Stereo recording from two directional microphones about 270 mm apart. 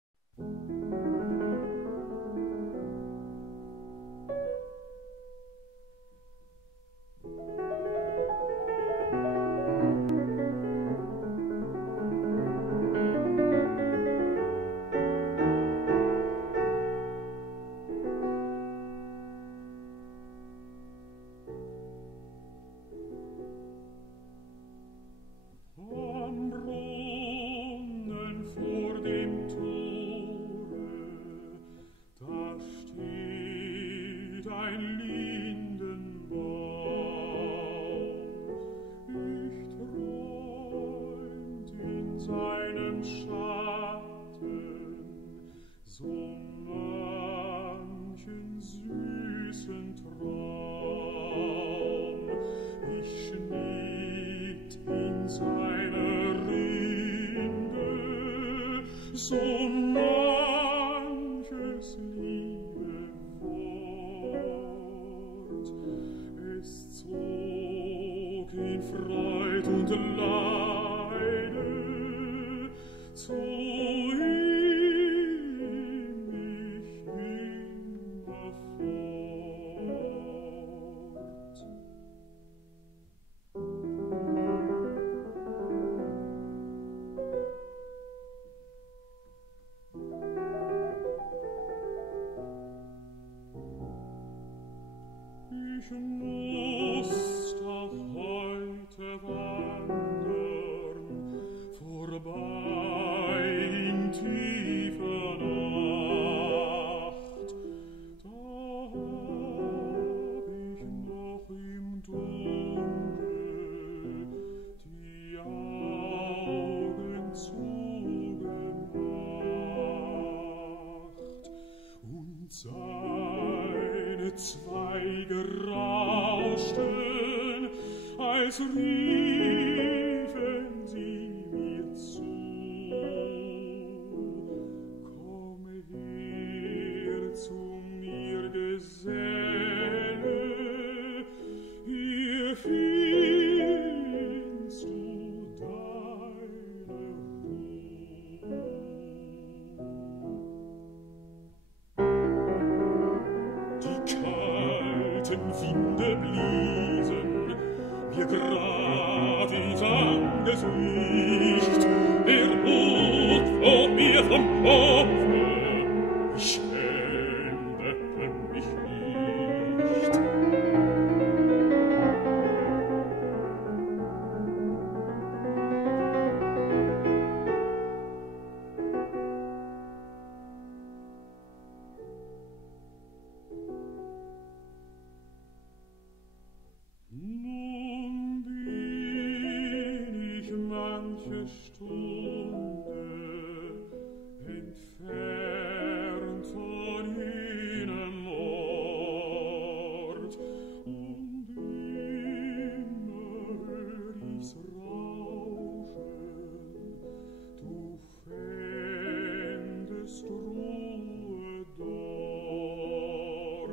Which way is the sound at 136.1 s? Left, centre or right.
Left.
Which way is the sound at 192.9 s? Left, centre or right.
Centre.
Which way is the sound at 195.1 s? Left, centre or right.
Left.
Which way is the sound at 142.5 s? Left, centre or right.
Left.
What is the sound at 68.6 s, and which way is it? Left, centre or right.
Music, centre.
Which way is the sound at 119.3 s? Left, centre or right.
Centre.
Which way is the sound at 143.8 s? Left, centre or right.
Right.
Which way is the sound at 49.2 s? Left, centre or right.
Centre.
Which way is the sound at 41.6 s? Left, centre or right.
Centre.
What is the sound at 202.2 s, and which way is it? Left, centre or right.
Opera, left.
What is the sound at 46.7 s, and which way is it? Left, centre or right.
Music, centre.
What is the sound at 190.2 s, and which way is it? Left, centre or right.
Music, centre.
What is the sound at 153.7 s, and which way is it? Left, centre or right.
Music, left.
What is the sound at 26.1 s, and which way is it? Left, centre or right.
Music, centre.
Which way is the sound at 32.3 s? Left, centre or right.
Centre.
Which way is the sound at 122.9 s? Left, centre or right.
Centre.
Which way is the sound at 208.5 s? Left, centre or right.
Centre.